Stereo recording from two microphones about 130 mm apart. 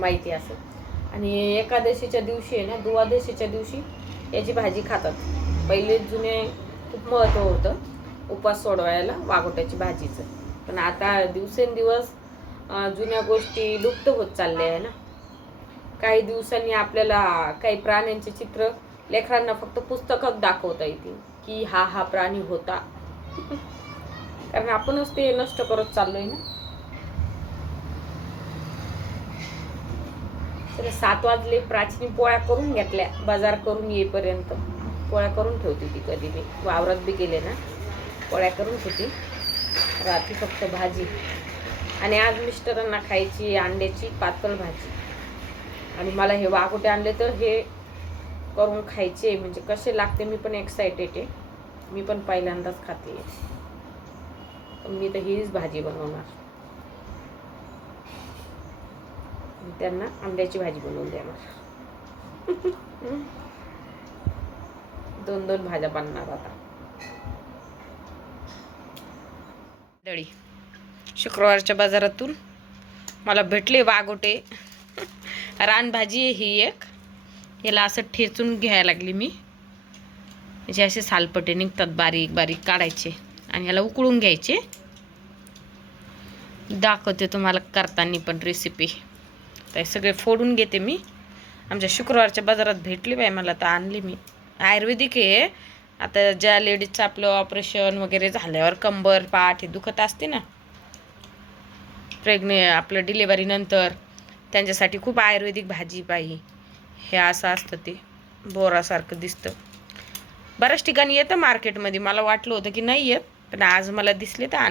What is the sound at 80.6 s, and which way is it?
A woman's voice, 10° left (ahead or behind).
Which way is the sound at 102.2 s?
15° left (ahead or behind).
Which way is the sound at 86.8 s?
10° left (ahead or behind).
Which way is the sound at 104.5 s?
25° left (ahead or behind).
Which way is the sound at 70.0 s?
15° left (ahead or behind).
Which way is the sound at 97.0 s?
40° left (ahead or behind).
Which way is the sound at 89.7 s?
15° left (ahead or behind).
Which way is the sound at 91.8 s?
20° left (ahead or behind).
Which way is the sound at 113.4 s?
15° left (ahead or behind).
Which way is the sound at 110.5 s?
20° left (ahead or behind).